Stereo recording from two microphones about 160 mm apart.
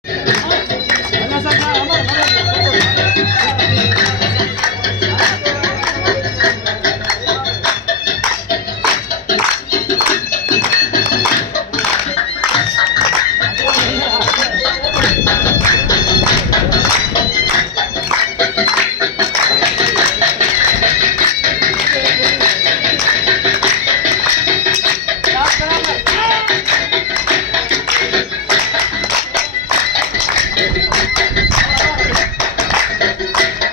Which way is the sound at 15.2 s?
20° left (ahead or behind).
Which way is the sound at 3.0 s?
50° left (ahead or behind).